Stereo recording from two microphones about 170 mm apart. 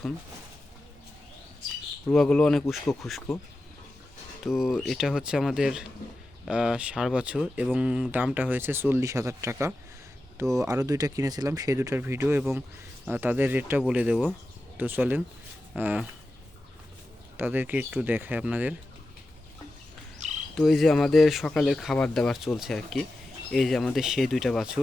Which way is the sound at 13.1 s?
10° right (ahead or behind).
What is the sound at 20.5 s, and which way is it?
Speech, centre (ahead or behind).